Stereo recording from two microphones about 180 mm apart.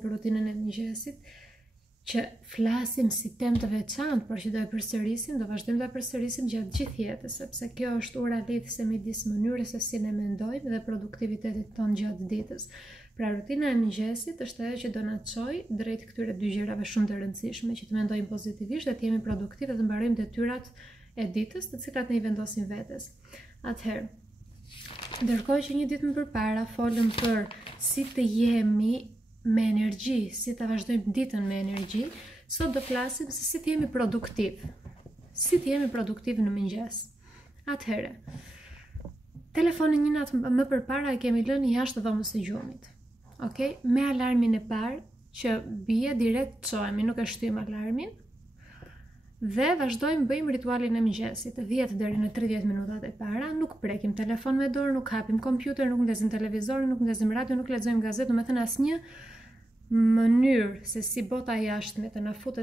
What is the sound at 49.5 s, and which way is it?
A woman's voice, centre (ahead or behind).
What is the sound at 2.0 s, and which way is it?
A woman's voice, centre (ahead or behind).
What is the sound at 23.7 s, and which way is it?
A woman's voice, centre (ahead or behind).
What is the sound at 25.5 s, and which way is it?
A woman's voice, centre (ahead or behind).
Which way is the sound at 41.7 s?
Centre (ahead or behind).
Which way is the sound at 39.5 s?
5° right (ahead or behind).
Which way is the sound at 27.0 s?
30° left (ahead or behind).